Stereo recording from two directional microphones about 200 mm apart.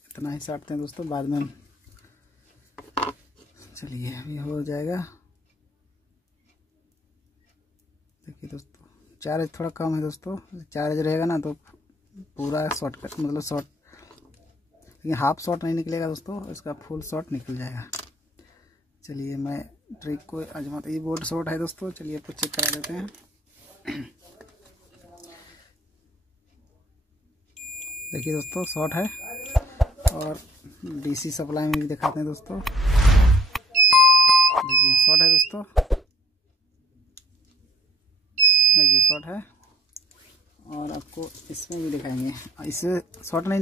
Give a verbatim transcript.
इतना ही साटते हैं दोस्तों, बाद में हम चलिए अभी हो जाएगा। देखिए दोस्तों चार्ज थोड़ा कम है दोस्तों, चार्ज रहेगा ना तो पूरा शॉर्ट कट मतलब शॉर्ट, लेकिन हाफ शॉट नहीं निकलेगा दोस्तों, इसका फुल शॉट निकल जाएगा। चलिए मैं ट्रिक को आजमाता, ये बोर्ड शॉट है दोस्तों, चलिए आपको चेक करा देते हैं। देखिए दोस्तों शॉट है, और डीसी सप्लाई में भी दिखाते हैं दोस्तों। देखिए शॉट है दोस्तों, देखिए शॉट है, और आपको इसमें भी दिखाएंगे, इससे शॉट नहीं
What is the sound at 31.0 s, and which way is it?
Speech, 15° left (ahead or behind).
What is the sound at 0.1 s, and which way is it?
Speech, 15° left (ahead or behind).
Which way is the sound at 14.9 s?
15° left (ahead or behind).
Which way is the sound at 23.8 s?
Centre (ahead or behind).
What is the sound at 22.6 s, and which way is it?
Speech, 15° right (ahead or behind).